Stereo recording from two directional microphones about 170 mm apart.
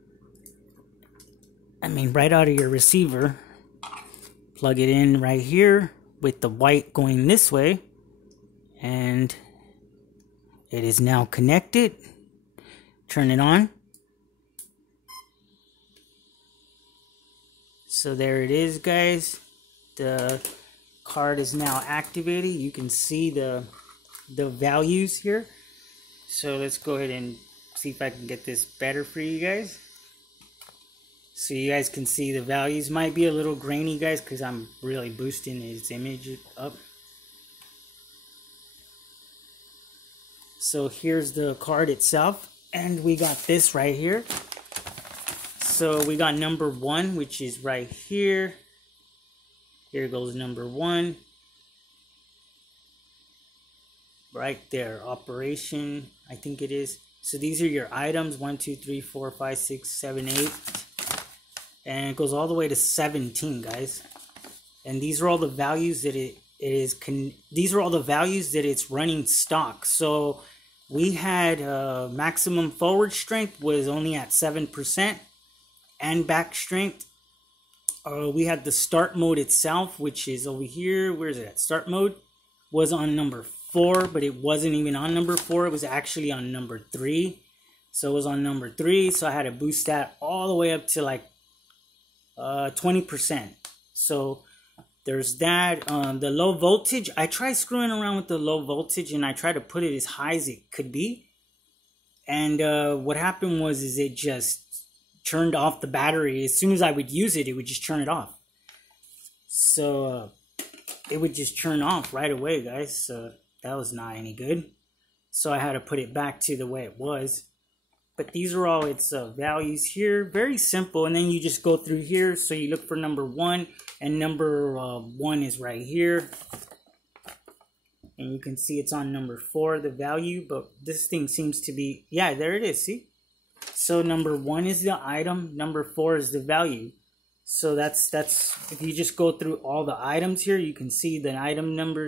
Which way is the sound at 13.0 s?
80° left.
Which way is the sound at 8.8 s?
75° left (ahead or behind).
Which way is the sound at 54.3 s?
Centre (ahead or behind).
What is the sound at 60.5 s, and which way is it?
Speech, 15° left (ahead or behind).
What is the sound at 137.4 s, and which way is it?
Speech, 10° right (ahead or behind).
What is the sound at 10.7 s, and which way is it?
Speech, 75° left (ahead or behind).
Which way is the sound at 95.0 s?
Centre (ahead or behind).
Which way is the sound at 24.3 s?
45° left (ahead or behind).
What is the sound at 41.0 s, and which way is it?
Speech, 20° left (ahead or behind).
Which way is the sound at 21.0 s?
25° left (ahead or behind).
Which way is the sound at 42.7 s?
70° left (ahead or behind).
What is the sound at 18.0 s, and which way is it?
Speech, 70° left (ahead or behind).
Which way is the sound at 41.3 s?
40° left (ahead or behind).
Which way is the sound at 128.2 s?
5° right (ahead or behind).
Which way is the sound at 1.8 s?
75° left (ahead or behind).